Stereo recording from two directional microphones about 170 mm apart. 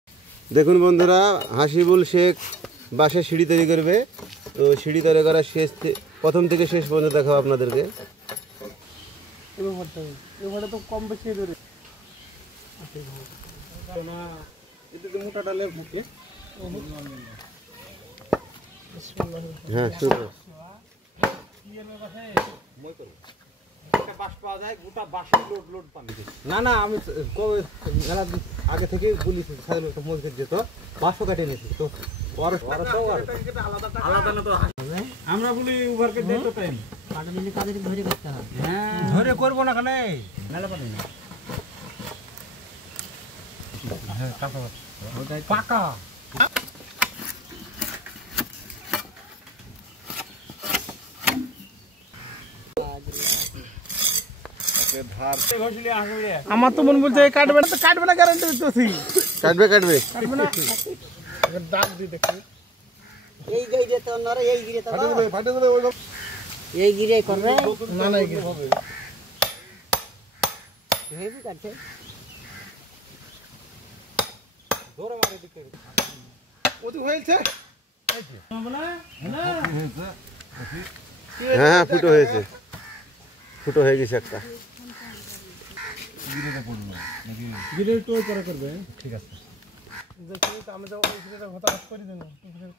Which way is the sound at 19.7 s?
30° right (ahead or behind).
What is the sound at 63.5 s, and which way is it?
Speech, 35° right (ahead or behind).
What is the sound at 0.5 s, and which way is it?
Speech, 35° right (ahead or behind).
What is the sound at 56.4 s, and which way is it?
Speech, 5° right (ahead or behind).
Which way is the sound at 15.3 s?
35° right (ahead or behind).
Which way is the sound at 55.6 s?
35° left (ahead or behind).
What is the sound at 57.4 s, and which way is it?
Speech, 10° right (ahead or behind).